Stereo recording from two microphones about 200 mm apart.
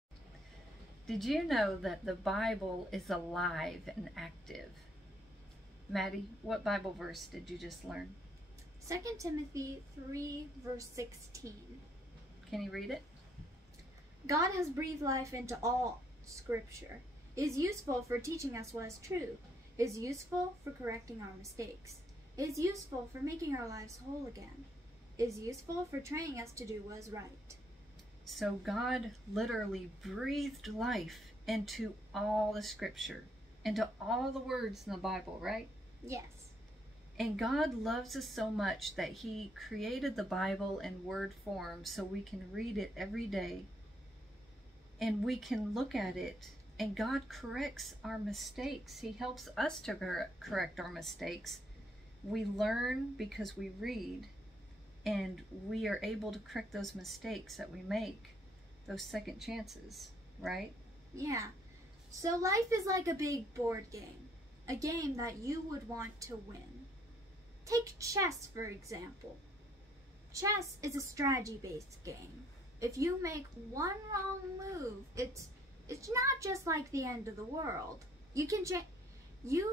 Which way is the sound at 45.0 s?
Centre (ahead or behind).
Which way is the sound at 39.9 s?
Centre (ahead or behind).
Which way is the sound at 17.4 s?
15° right (ahead or behind).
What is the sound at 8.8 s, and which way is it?
A woman's voice, 15° right (ahead or behind).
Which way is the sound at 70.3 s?
15° right (ahead or behind).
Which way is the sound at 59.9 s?
Centre (ahead or behind).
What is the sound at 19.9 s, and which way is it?
A woman's voice, 15° right (ahead or behind).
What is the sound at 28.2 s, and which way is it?
Speech, centre (ahead or behind).